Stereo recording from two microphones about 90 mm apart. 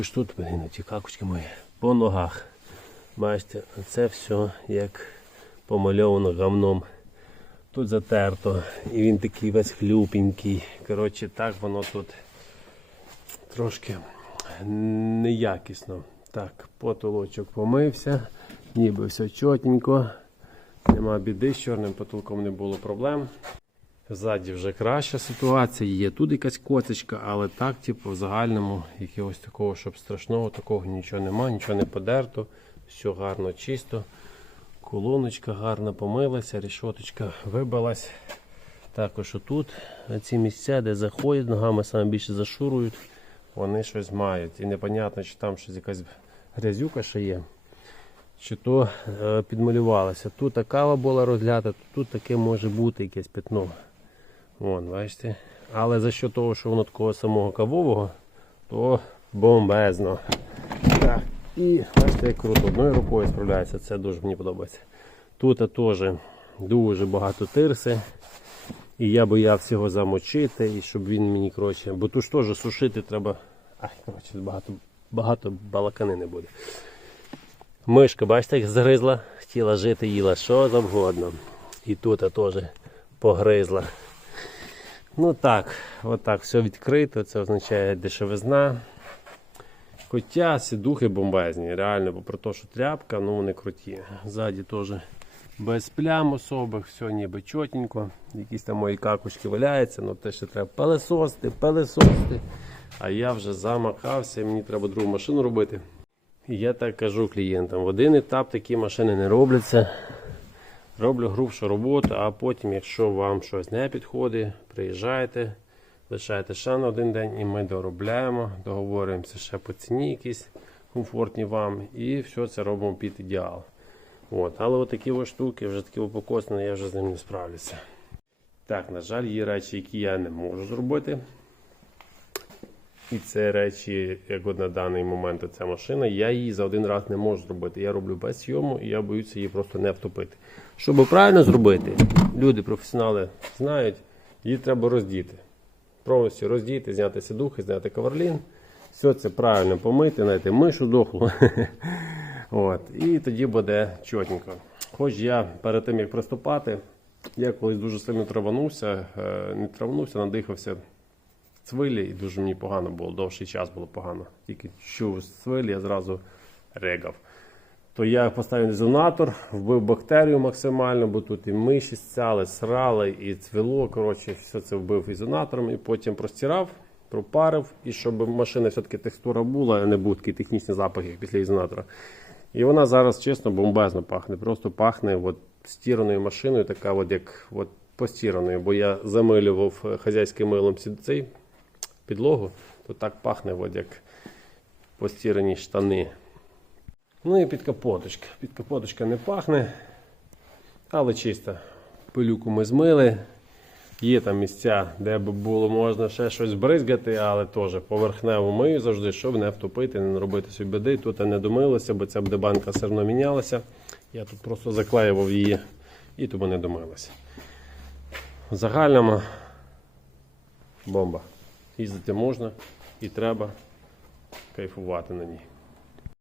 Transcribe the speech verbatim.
Тут ті какочки мої по ногах. Бачите, це все як помальовано гавном. Тут затерто. І він такий весь хлюпенький. Коротше, так воно тут трошки неякісно. Так, потолочок помився. Ніби все чотенько. Нема біди, з чорним потолком не було проблем. Ззаді вже краща ситуація, є тут якась коцечка, але так, типу, в загальному, якогось такого, щоб страшного, такого нічого нема, нічого не подерто, все гарно, чисто. Колоночка гарно помилася, решоточка вибилась. Також отут, ці місця, де заходять, ногами саме більше зашурують, вони щось мають. І непонятно, чи там щось якась грязюка ще є, чи то е, підмалювалося. Тут кава була розглята, тут таке може бути якесь пятно. Вон, бачите? Але за що того, що воно такого самого кавового, то бомбезно. Так, і бачите, як круто, одною рукою справляється, це дуже мені подобається. Тут теж дуже багато тирси. І я боявся його замочити, і щоб він мені, коротше, бо тут ж теж сушити треба. Ай, коротше, багато, багато балакани не буде. Мишка, бачите, як загризла, хотіла жити, їла що завгодно. І тут теж погризла. Ну так, отак, все відкрито, це означає дешевизна. Хоча сідухи бомбезні, реально, бо про те, що тряпка, ну вони круті. Ззаді теж без плям особих, все ніби чотенько. Якісь там мої какушки валяються, але те ще треба пилесосити, пилесосити. А я вже замахався, мені треба другу машину робити. І я так кажу клієнтам, в один етап такі машини не робляться. Роблю грубшу роботу, а потім, якщо вам щось не підходить, приїжджайте, лишайте ще на один день і ми доробляємо, договорюємося ще по ціні якісь комфортні вам і все це робимо під ідеал. От. Але отакі ось штуки, вже такі упокосні, я вже з ним не справлюся. Так, на жаль, є речі, які я не можу зробити. І це речі, як от на даний момент ця машина, я її за один раз не можу зробити. Я роблю без сйому і я боюся її просто не втопити. Щоб правильно зробити, люди, професіонали знають, її треба роздіти. Повністю роздіти, зняти сідухи, зняти коверлін. Все це правильно помити, знайти мишу дохлу. От. І тоді буде чотенько. Хоч я перед тим, як приступати, я колись дуже сильно траванувся, не траванувся, надихався цвилі, і дуже мені погано було, довший час було погано. Тільки чув цвилі, я зразу регав. То я поставив резонатор, вбив бактерію максимально, бо тут і миші сцяли, срали, і цвіло, коротше, все це вбив ізонатором, і потім простирав, пропарив, і щоб в машини все-таки текстура була, а не був такий технічний запах, як після ізонатора. І вона зараз, чесно, бомбезно пахне, просто пахне от стіраною машиною, така от як от постіраною, бо я замилював хазяйським милом цей підлогу, то так пахне, от як постірані штани. Ну і підкапоточка. Підкапоточка не пахне, але чиста. Пилюку ми змили. Є там місця, де б було можна ще щось бризгати, але теж поверхнево мию завжди, щоб не втопити, не робити собі біди. Тут не домилося, бо ця банка все одно мінялася. Я тут просто заклеював її і тому не домилося. В загальному бомба. Їздити можна і треба кайфувати на ній.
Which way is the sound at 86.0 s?
20° left (ahead or behind).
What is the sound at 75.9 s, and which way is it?
Speech, 20° left (ahead or behind).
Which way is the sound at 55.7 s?
20° left (ahead or behind).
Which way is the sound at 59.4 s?
30° left (ahead or behind).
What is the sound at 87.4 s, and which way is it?
Speech, 15° left (ahead or behind).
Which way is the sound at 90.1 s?
Centre (ahead or behind).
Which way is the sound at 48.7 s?
25° left (ahead or behind).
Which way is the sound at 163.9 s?
25° left (ahead or behind).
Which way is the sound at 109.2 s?
15° left (ahead or behind).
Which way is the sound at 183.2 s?
50° left (ahead or behind).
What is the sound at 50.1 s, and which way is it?
Speech, 10° left (ahead or behind).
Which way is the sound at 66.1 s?
30° left (ahead or behind).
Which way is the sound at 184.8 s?
35° left (ahead or behind).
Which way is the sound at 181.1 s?
15° left (ahead or behind).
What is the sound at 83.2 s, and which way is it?
Sniff, 10° right (ahead or behind).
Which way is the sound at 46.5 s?
25° left (ahead or behind).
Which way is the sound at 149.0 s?
35° left (ahead or behind).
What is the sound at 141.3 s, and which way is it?
Speech, 5° right (ahead or behind).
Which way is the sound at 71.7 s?
45° left (ahead or behind).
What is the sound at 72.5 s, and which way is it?
Speech, 15° left (ahead or behind).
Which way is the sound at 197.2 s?
5° right (ahead or behind).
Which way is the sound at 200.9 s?
20° right (ahead or behind).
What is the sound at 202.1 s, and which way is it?
Speech, 5° right (ahead or behind).